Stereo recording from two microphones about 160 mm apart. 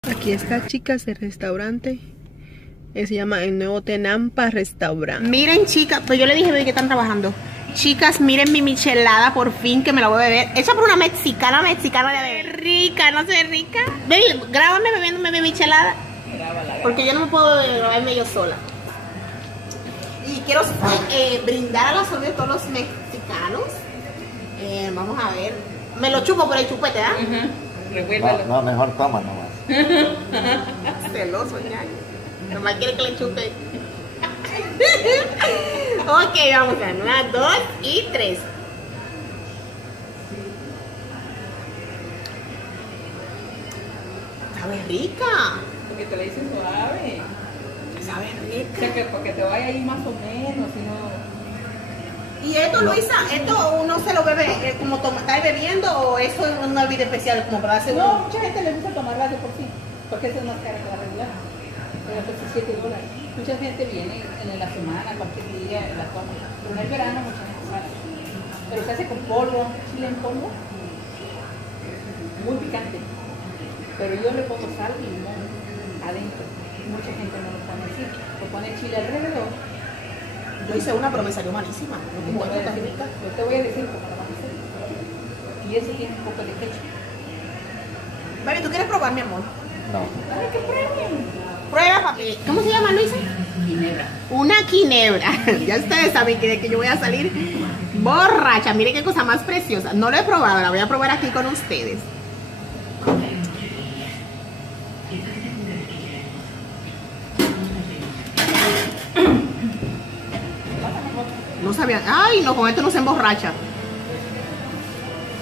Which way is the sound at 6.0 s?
5° left (ahead or behind).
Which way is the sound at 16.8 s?
35° right (ahead or behind).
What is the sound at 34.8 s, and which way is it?
A woman's voice, centre (ahead or behind).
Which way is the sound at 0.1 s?
Centre (ahead or behind).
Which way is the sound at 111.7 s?
Centre (ahead or behind).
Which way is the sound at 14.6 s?
10° right (ahead or behind).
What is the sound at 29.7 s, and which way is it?
A woman's voice, 70° left (ahead or behind).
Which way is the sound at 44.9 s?
Centre (ahead or behind).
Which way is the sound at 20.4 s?
10° right (ahead or behind).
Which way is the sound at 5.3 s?
15° right (ahead or behind).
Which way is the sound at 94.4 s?
Centre (ahead or behind).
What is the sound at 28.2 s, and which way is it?
A man's voice, 30° left (ahead or behind).